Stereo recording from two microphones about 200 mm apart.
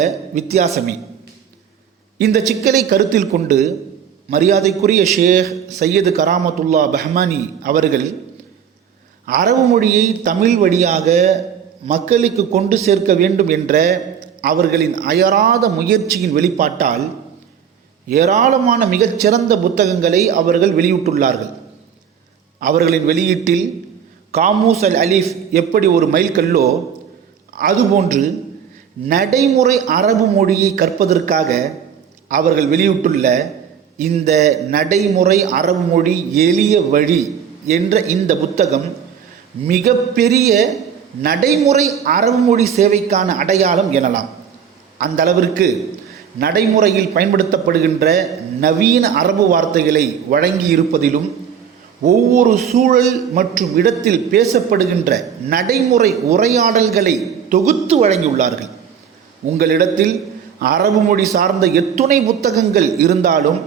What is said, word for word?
வித்தியாசமே. இந்த சிக்கலை கருத்தில் கொண்டு மரியாதைக்குரிய ஷேக் சையது கராமத்துல்லா பஹ்மானி அவர்கள் அரபு மொழியை தமிழ் வழியாக மக்களுக்கு கொண்டு சேர்க்க வேண்டும் என்ற அவர்களின் அயராத முயற்சியின் வெளிப்பாட்டால் ஏராளமான மிகச்சிறந்த புத்தகங்களை அவர்கள் வெளியிட்டுள்ளார்கள். அவர்களின் வெளியீட்டில் காமூஸ் அல் அலிஃப் எப்படி ஒரு மைல்கல்லோ, அதுபோன்று நடைமுறை அரபு மொழியை கற்பதற்காக அவர்கள் வெளியிட்டுள்ள இந்த நடைமுறை அரபு மொழி எளிய வழி என்ற இந்த புத்தகம் மிகப்பெரிய நடைமுறை அரபு மொழி சேவைக்கான அடையாளம் எனலாம். அந்த அளவிற்கு நடைமுறையில் பயன்படுத்தப்படுகின்ற நவீன அரபு வார்த்தைகளை வழங்கி இருப்பதிலும் ஒவ்வொரு சூழல் மற்றும் இடத்தில் பேசப்படுகின்ற நடைமுறை உரையாடல்களை தொகுத்து வழங்கியுள்ளார்கள். உங்களிடத்தில் அரபு மொழி சார்ந்த எத்துணை புத்தகங்கள் இருந்தாலும்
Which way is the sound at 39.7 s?
50° right (ahead or behind).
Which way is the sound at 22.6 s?
50° right (ahead or behind).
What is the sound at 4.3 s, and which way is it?
Speech, 35° right (ahead or behind).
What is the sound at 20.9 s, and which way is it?
Speech, 35° right (ahead or behind).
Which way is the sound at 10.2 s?
40° right (ahead or behind).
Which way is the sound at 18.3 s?
35° right (ahead or behind).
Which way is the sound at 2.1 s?
55° right (ahead or behind).